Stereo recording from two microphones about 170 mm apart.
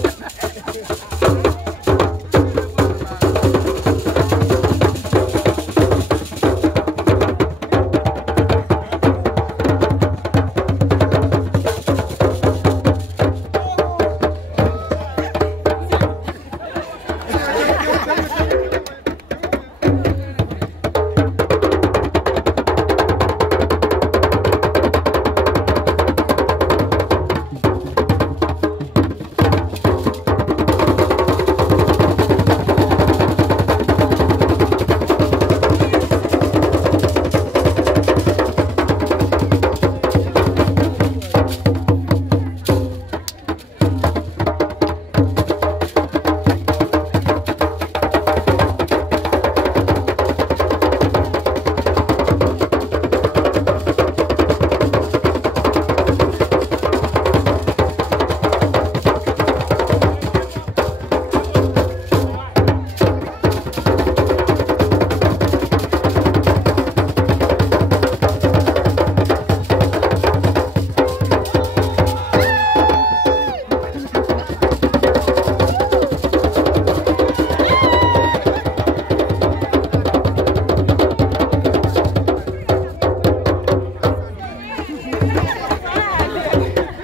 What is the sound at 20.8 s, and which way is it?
Music, 20° right (ahead or behind).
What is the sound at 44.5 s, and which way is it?
Music, 20° right (ahead or behind).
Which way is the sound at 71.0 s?
5° right (ahead or behind).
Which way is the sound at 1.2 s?
Centre (ahead or behind).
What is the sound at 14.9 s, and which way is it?
Music, 15° right (ahead or behind).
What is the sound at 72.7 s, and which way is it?
Music, 20° right (ahead or behind).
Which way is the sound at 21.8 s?
10° right (ahead or behind).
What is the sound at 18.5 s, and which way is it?
Music, 80° right.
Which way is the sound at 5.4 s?
5° right (ahead or behind).